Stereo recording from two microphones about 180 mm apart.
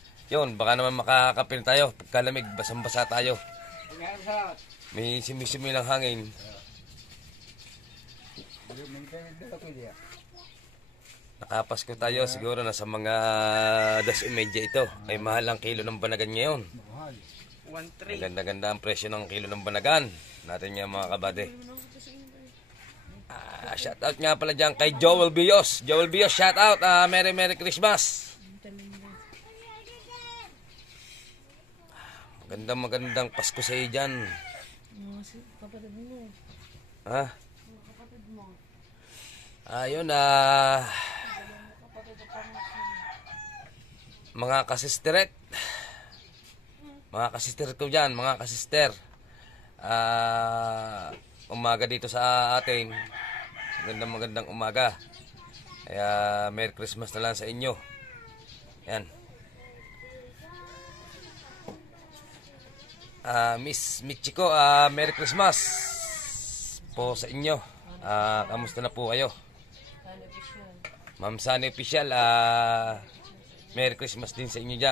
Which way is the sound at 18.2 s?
10° left (ahead or behind).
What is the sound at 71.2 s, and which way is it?
Speech, 5° left (ahead or behind).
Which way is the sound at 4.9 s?
5° left (ahead or behind).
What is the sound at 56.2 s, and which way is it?
Speech, 5° left (ahead or behind).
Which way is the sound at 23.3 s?
5° left (ahead or behind).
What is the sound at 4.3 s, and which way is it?
Speech, 30° left (ahead or behind).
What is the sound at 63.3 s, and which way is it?
Speech, centre (ahead or behind).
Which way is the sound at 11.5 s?
5° left (ahead or behind).